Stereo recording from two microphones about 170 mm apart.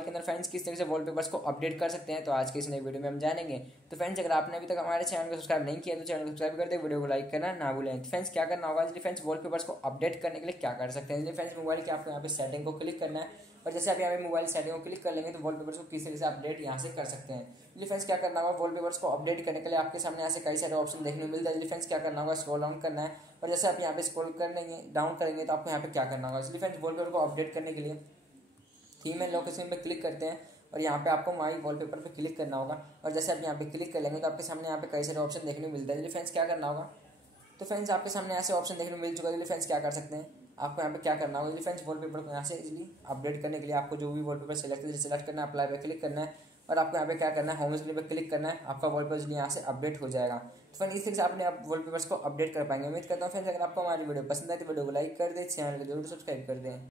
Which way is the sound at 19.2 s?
20° right (ahead or behind).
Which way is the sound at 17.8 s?
20° right (ahead or behind).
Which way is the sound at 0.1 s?
Centre (ahead or behind).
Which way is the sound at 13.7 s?
15° right (ahead or behind).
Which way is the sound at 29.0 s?
20° right (ahead or behind).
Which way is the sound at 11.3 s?
15° right (ahead or behind).